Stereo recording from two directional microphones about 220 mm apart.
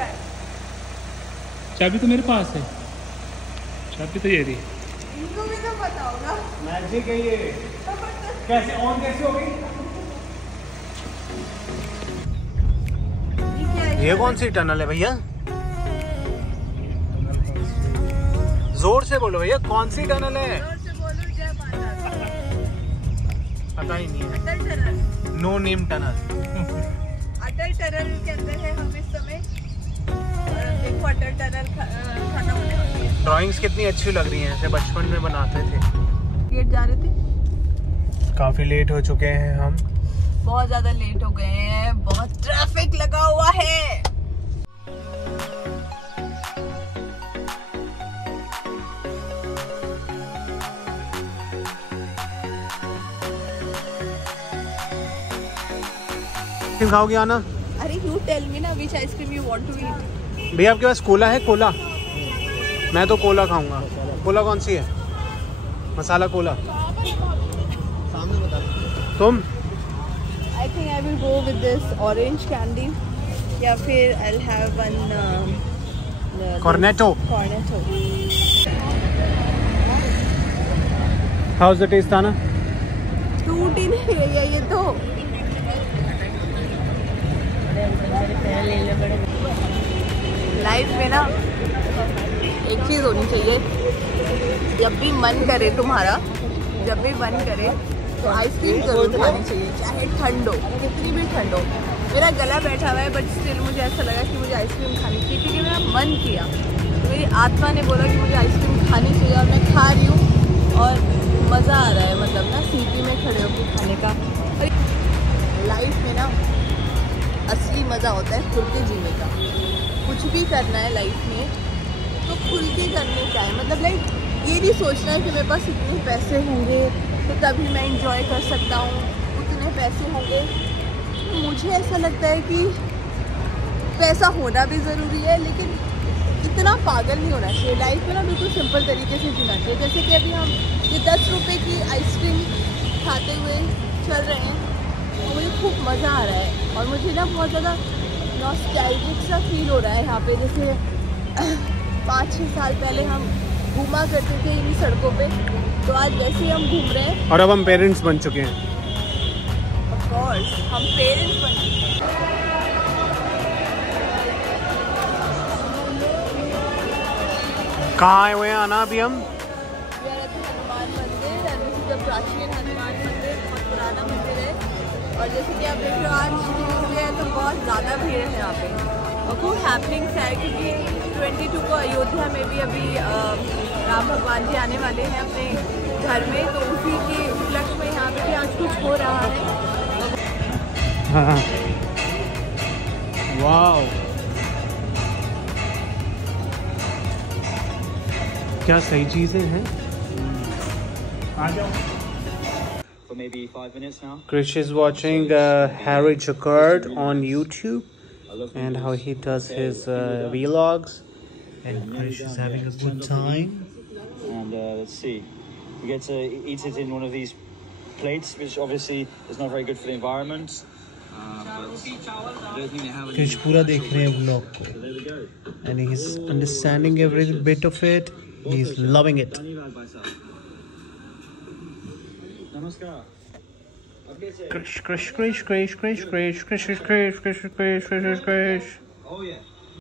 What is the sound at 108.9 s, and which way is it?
Speech, 20° right (ahead or behind).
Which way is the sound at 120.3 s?
20° right (ahead or behind).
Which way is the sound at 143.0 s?
20° right (ahead or behind).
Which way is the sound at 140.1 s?
20° right (ahead or behind).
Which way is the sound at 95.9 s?
Centre (ahead or behind).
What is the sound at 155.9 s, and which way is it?
Speech, 25° right (ahead or behind).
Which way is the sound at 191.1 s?
10° left (ahead or behind).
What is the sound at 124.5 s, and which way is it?
Speech, 15° right (ahead or behind).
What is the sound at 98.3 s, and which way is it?
Speech, 20° right (ahead or behind).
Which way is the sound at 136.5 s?
20° right (ahead or behind).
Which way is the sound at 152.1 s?
20° right (ahead or behind).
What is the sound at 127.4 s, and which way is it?
Speech, 10° right (ahead or behind).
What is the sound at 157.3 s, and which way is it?
Speech, centre (ahead or behind).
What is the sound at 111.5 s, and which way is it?
Speech, 25° right (ahead or behind).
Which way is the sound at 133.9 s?
15° right (ahead or behind).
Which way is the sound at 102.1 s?
15° right (ahead or behind).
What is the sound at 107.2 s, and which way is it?
Speech, 5° right (ahead or behind).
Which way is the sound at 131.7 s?
15° right (ahead or behind).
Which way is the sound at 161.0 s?
10° right (ahead or behind).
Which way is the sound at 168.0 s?
5° right (ahead or behind).